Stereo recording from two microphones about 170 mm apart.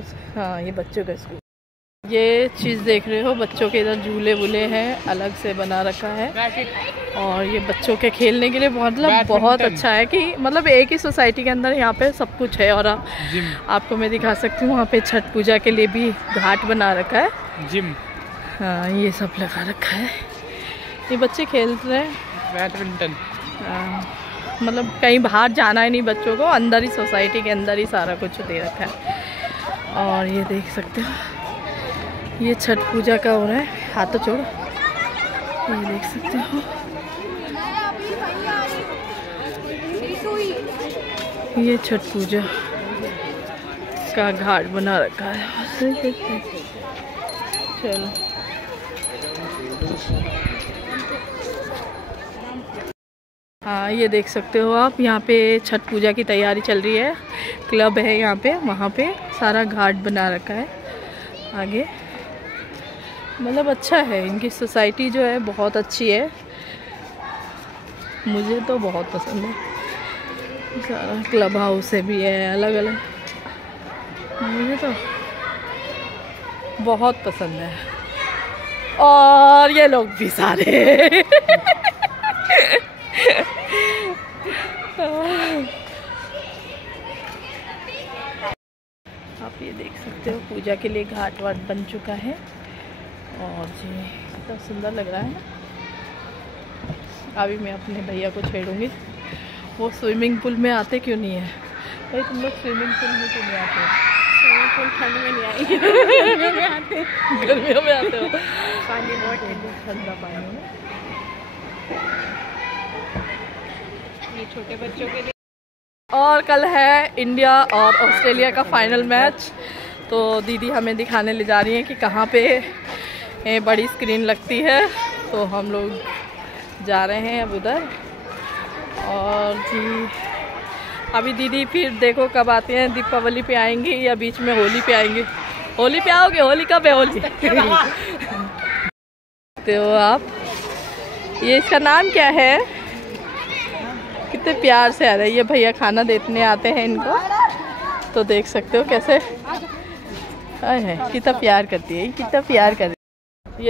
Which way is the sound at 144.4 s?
10° right (ahead or behind).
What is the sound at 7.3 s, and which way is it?
Speech, centre (ahead or behind).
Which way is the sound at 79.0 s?
5° left (ahead or behind).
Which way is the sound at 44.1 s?
5° right (ahead or behind).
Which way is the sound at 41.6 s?
10° right (ahead or behind).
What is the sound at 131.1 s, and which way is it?
Speech, 5° left (ahead or behind).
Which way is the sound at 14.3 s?
15° right (ahead or behind).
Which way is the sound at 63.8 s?
10° right (ahead or behind).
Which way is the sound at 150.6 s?
10° right (ahead or behind).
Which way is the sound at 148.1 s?
15° right (ahead or behind).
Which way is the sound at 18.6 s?
15° right (ahead or behind).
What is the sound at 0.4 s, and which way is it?
A woman's voice, 15° right (ahead or behind).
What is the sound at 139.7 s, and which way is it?
Speech, centre (ahead or behind).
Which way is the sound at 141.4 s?
5° right (ahead or behind).